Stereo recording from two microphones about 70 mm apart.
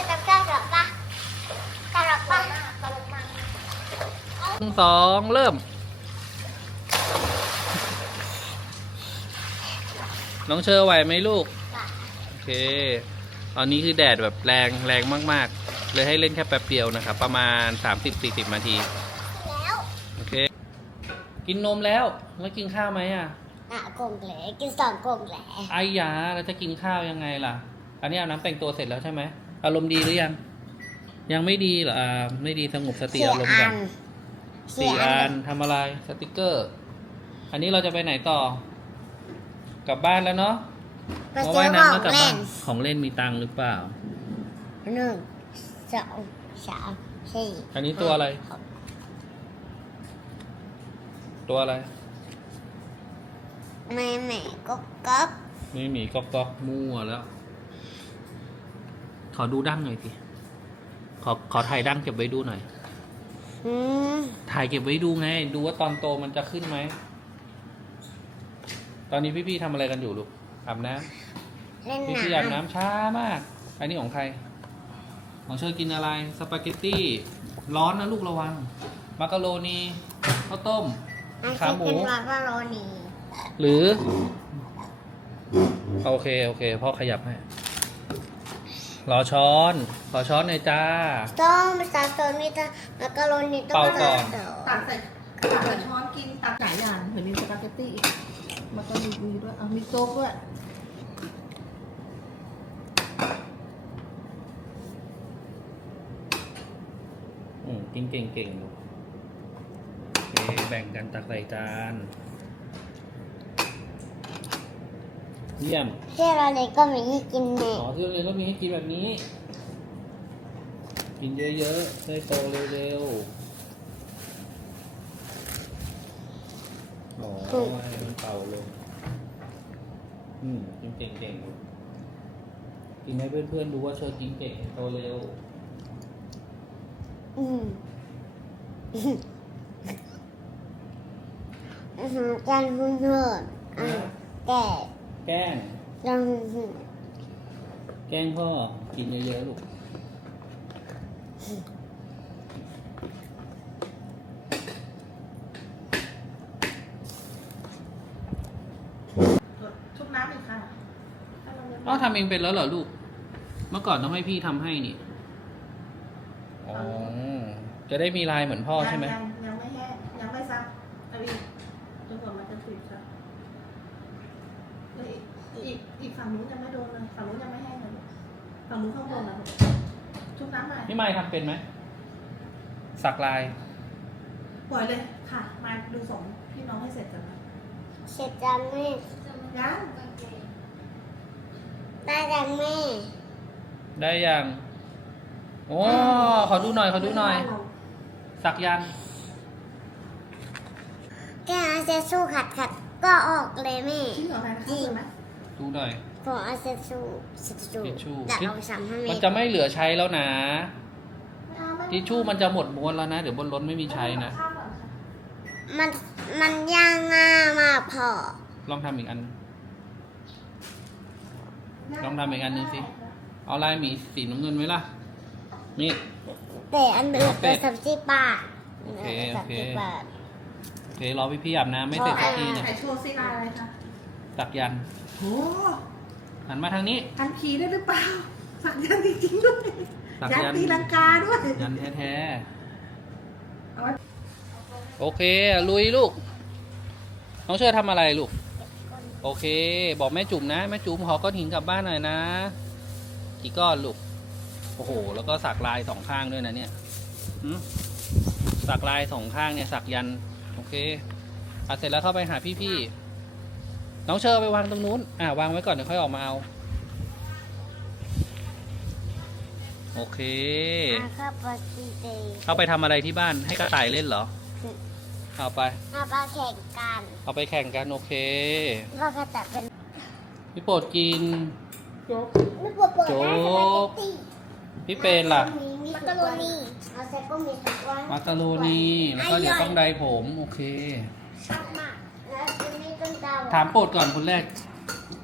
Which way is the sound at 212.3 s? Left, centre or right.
Centre.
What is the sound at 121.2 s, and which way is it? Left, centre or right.
Speech, right.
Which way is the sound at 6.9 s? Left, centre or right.
Centre.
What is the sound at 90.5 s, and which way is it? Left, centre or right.
Speech, centre.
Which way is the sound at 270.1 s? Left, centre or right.
Centre.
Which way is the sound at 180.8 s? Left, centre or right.
Right.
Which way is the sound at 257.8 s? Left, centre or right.
Centre.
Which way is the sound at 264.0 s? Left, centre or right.
Centre.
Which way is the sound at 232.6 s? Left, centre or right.
Left.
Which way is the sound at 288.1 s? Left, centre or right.
Left.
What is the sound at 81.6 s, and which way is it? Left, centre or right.
Speech, right.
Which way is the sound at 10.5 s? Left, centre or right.
Centre.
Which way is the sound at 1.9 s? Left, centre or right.
Centre.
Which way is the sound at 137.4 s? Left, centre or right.
Centre.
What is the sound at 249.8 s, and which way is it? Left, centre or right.
Speech, centre.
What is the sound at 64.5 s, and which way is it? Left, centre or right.
Speech, centre.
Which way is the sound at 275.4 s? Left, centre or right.
Centre.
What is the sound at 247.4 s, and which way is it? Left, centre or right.
Speech, centre.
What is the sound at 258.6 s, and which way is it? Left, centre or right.
Speech, left.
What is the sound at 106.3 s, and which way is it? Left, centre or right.
Tick-tock, centre.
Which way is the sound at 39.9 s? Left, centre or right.
Centre.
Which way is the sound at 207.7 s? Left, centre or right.
Centre.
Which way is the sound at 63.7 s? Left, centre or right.
Centre.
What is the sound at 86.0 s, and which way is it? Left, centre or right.
Speech, centre.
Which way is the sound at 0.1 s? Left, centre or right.
Centre.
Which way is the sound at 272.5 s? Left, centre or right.
Centre.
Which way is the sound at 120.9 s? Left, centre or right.
Right.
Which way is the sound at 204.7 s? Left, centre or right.
Centre.